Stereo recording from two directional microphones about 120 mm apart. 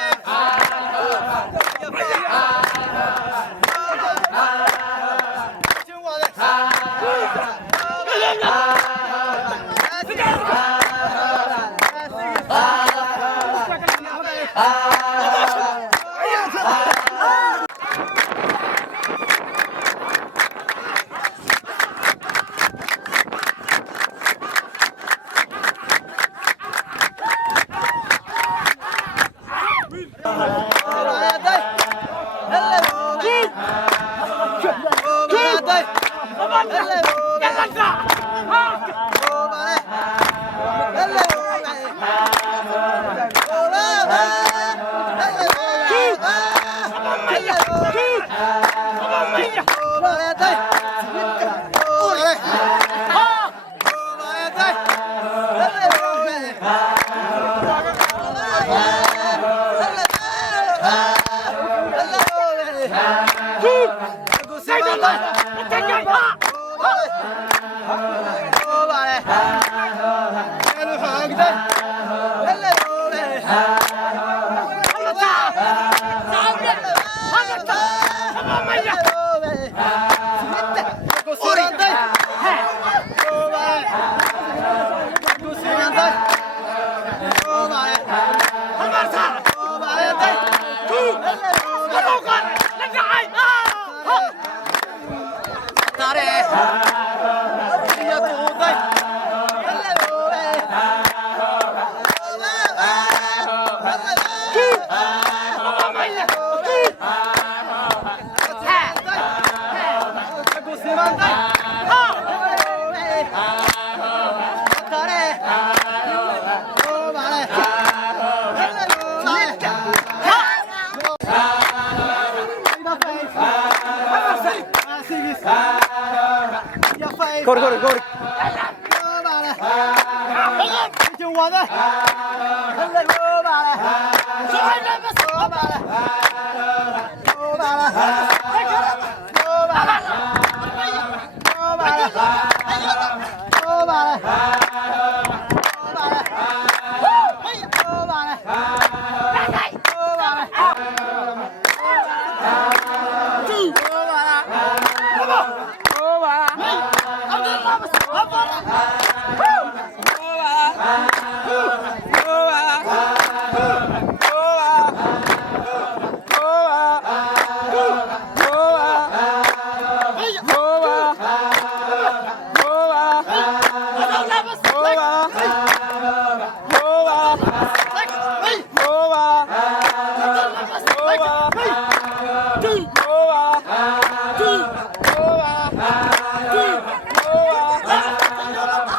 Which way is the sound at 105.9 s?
5° left (ahead or behind).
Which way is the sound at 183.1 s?
40° left (ahead or behind).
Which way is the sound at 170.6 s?
35° left (ahead or behind).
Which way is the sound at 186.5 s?
15° right (ahead or behind).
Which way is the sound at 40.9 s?
5° right (ahead or behind).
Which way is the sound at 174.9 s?
35° left (ahead or behind).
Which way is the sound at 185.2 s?
40° left (ahead or behind).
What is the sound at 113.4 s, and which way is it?
Single-lens reflex camera, 40° left (ahead or behind).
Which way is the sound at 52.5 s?
35° left (ahead or behind).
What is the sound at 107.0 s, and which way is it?
Chant, 35° left (ahead or behind).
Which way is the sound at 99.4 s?
10° right (ahead or behind).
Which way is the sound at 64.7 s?
5° left (ahead or behind).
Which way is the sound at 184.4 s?
15° right (ahead or behind).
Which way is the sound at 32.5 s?
5° right (ahead or behind).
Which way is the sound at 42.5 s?
40° left (ahead or behind).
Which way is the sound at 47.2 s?
Centre (ahead or behind).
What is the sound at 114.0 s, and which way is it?
Chant, 40° left (ahead or behind).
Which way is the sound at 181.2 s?
40° left (ahead or behind).